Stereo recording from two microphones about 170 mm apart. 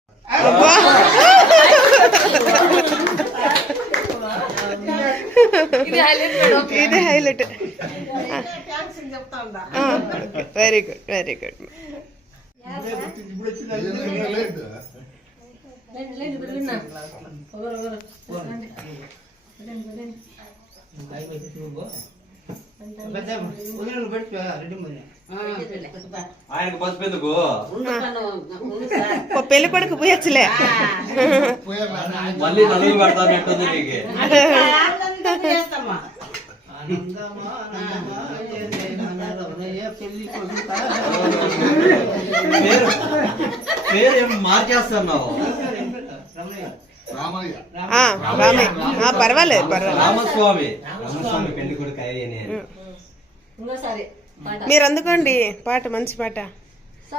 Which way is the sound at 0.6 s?
5° left (ahead or behind).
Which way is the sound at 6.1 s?
Centre (ahead or behind).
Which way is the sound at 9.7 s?
Centre (ahead or behind).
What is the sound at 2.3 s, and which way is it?
Chatter, 5° left (ahead or behind).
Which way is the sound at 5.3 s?
10° left (ahead or behind).